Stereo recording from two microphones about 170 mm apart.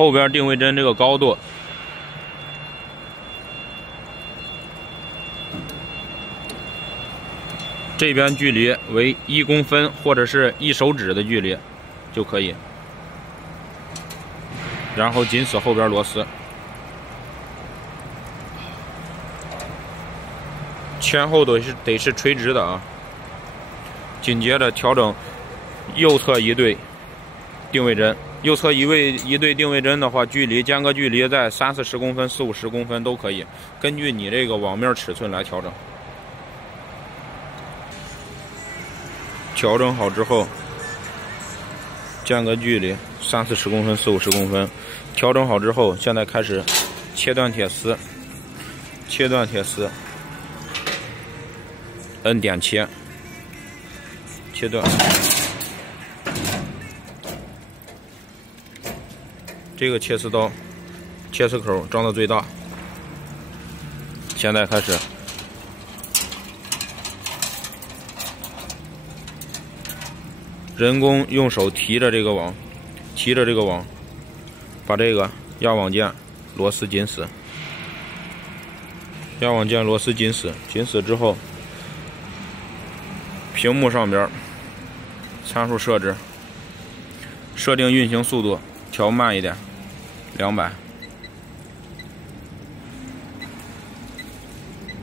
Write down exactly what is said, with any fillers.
后边定位针这个高度，这边距离为一公分或者是一手指的距离就可以，然后紧死后边螺丝，前后都是得是垂直的啊。紧接着调整右侧一对定位针。 右侧一位一对定位针的话，距离间隔距离在三四十公分、四五十公分都可以，根据你这个网面尺寸来调整。调整好之后，间隔距离三四十公分、四五十公分。调整好之后，现在开始切断铁丝，切断铁丝，摁点切，切断。 这个切丝刀，切丝口装到最大。现在开始，人工用手提着这个网，提着这个网，把这个压网件螺丝紧死。压网件螺丝紧死，紧死之后，屏幕上边参数设置，设定运行速度，调慢一点。 两百。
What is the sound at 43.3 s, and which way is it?
Speech, 10° left (ahead or behind).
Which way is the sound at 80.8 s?
25° left (ahead or behind).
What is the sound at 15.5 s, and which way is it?
Speech, 20° right (ahead or behind).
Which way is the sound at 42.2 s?
Centre (ahead or behind).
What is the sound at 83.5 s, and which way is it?
Speech, 5° left (ahead or behind).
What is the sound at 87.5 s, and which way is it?
Speech, centre (ahead or behind).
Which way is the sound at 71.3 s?
10° left (ahead or behind).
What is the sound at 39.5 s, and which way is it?
Speech, 5° left (ahead or behind).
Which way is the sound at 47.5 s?
10° left (ahead or behind).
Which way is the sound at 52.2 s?
Centre (ahead or behind).